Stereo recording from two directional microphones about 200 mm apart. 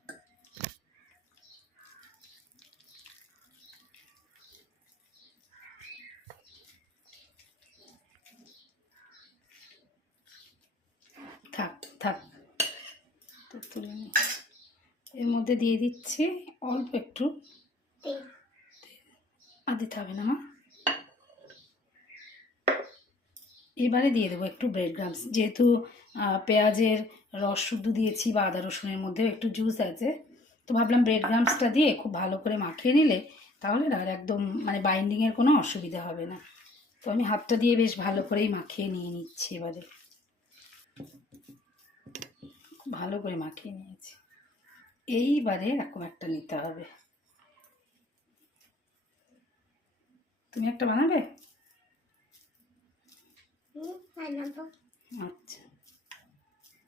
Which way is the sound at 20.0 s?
45° left (ahead or behind).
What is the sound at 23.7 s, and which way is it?
Speech, 45° left (ahead or behind).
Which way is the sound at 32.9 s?
45° left (ahead or behind).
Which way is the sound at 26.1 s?
50° left (ahead or behind).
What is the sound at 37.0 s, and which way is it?
Speech, 35° left (ahead or behind).